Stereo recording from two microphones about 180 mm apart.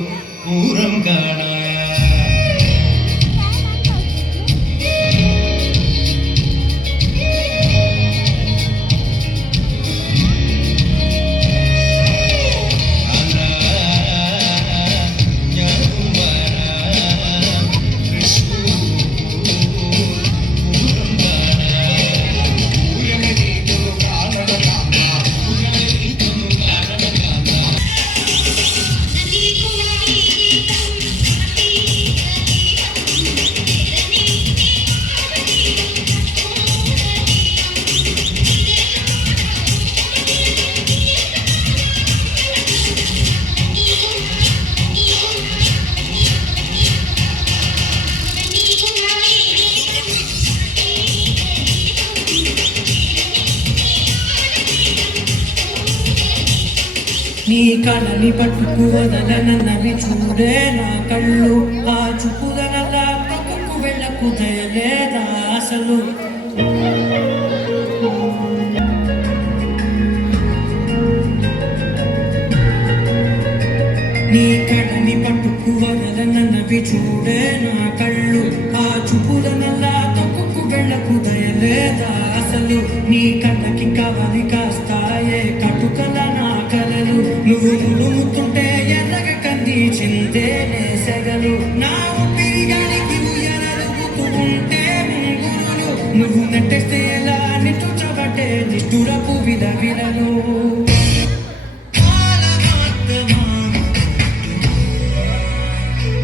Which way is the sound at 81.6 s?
45° right (ahead or behind).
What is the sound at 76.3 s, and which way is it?
Music, 55° right (ahead or behind).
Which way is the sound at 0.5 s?
50° right (ahead or behind).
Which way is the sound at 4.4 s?
50° right (ahead or behind).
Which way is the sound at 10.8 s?
50° right (ahead or behind).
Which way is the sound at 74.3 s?
55° right (ahead or behind).